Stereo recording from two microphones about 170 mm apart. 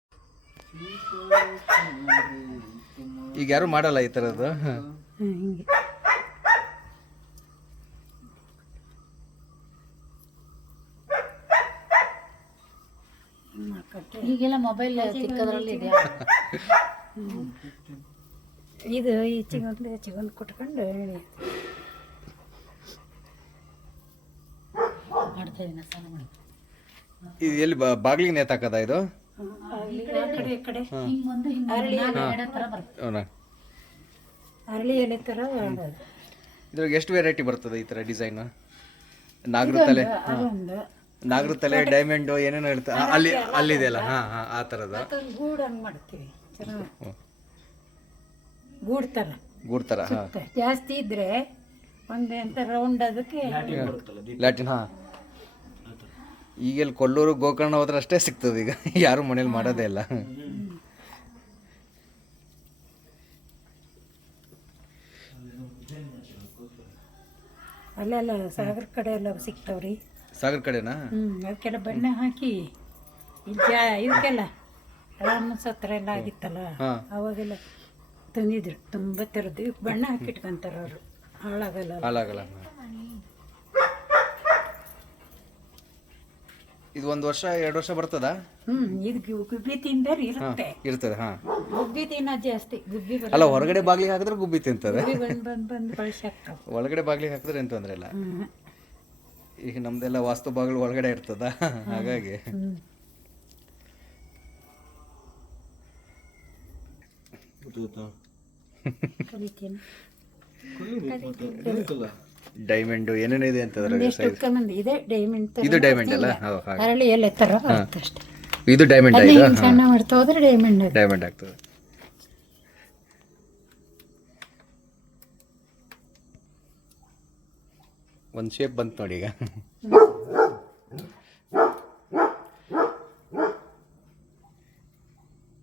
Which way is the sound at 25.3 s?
70° right (ahead or behind).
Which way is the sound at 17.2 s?
Centre (ahead or behind).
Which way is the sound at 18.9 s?
5° right (ahead or behind).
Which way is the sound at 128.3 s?
10° right (ahead or behind).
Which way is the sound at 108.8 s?
5° right (ahead or behind).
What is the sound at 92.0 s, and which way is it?
A woman's voice, 5° left (ahead or behind).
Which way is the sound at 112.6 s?
5° right (ahead or behind).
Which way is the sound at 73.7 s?
5° right (ahead or behind).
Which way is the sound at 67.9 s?
15° right (ahead or behind).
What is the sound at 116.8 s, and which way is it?
Speech, 30° right (ahead or behind).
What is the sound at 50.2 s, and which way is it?
Speech, 15° right (ahead or behind).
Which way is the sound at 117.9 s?
35° right (ahead or behind).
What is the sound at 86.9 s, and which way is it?
Speech, 5° right (ahead or behind).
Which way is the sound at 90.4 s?
5° right (ahead or behind).